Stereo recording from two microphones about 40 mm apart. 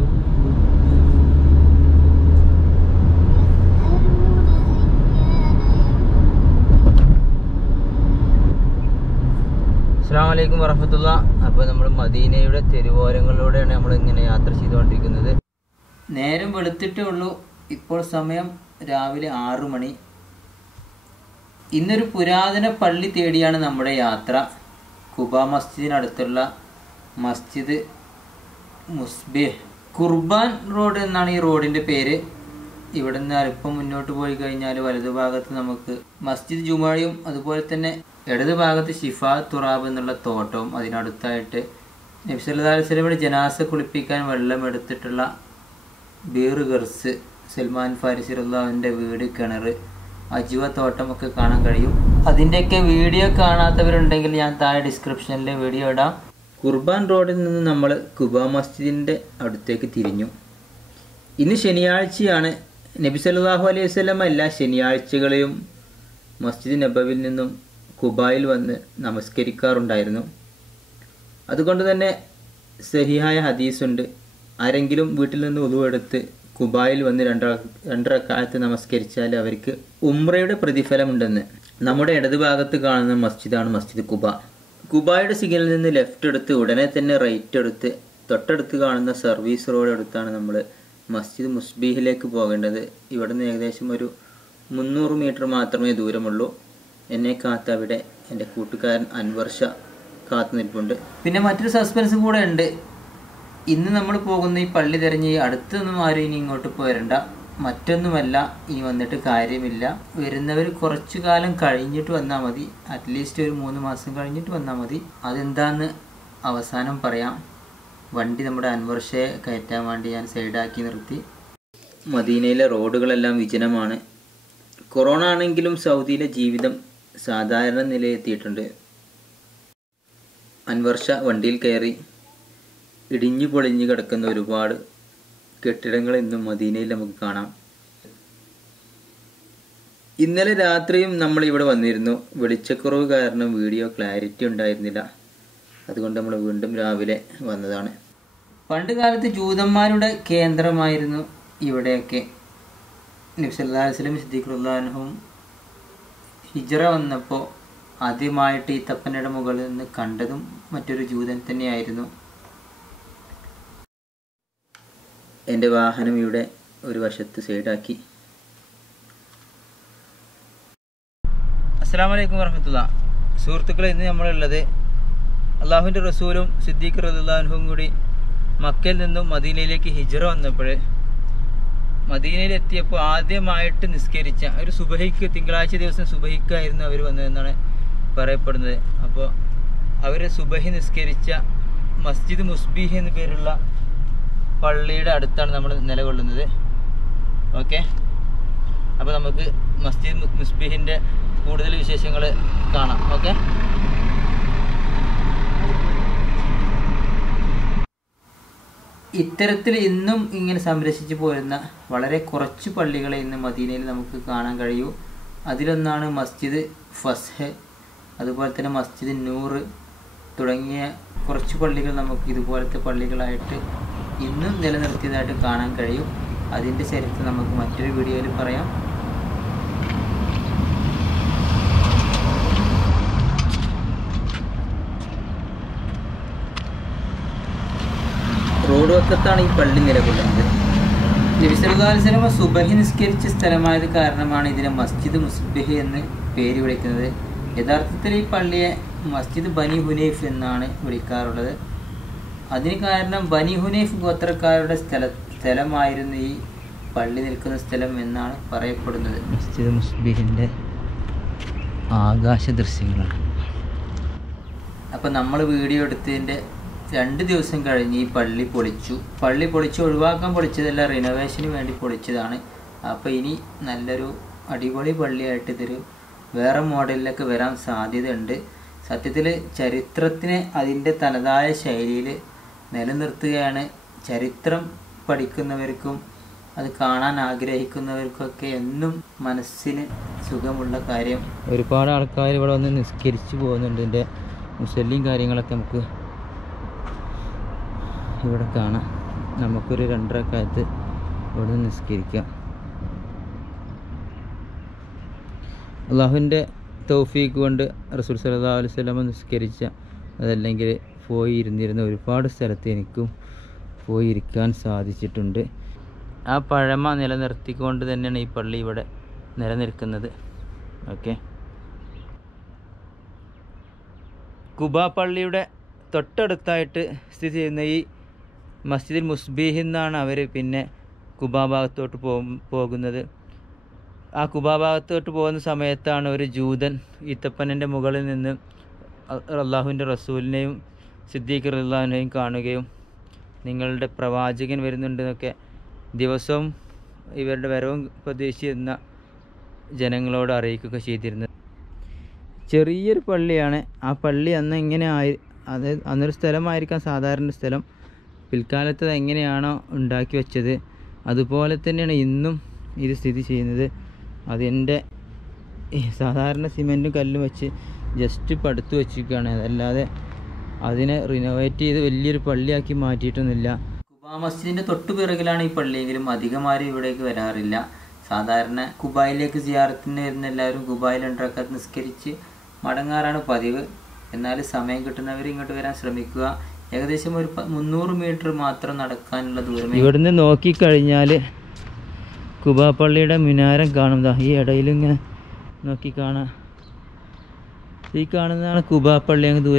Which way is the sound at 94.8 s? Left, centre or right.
Centre.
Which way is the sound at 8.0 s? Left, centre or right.
Centre.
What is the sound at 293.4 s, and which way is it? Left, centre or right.
Speech, right.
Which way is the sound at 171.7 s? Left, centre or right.
Centre.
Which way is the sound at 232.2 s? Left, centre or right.
Centre.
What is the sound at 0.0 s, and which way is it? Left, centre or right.
Vehicle, centre.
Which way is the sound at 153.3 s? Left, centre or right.
Centre.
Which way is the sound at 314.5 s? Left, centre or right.
Right.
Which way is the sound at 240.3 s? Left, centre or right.
Centre.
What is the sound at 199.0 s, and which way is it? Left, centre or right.
Vehicle, centre.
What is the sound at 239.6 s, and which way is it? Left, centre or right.
Speech, centre.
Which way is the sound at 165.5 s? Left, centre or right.
Centre.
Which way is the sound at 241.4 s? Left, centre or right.
Centre.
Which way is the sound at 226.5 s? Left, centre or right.
Centre.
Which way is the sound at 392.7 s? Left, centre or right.
Right.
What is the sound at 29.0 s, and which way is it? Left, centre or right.
Speech, centre.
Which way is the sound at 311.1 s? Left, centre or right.
Centre.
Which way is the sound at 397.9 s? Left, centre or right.
Right.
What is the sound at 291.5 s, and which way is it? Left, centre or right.
Speech, right.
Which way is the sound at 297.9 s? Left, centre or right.
Right.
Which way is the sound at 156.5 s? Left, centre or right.
Centre.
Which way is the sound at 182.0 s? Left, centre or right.
Centre.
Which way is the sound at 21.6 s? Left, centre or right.
Centre.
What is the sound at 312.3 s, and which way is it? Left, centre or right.
Speech, right.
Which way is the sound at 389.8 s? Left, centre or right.
Right.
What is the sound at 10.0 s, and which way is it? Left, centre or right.
Speech, left.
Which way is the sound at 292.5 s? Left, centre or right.
Right.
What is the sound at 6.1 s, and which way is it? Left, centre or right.
Vehicle, centre.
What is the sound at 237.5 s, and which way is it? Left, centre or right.
Vehicle, centre.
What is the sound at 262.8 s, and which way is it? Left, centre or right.
Speech, centre.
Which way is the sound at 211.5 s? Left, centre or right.
Centre.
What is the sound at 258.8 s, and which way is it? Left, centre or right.
Speech, centre.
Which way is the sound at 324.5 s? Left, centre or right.
Centre.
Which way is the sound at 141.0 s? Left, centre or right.
Centre.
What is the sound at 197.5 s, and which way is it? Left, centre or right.
Speech, centre.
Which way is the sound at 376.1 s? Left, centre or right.
Centre.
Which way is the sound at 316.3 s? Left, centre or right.
Right.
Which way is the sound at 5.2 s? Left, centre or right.
Centre.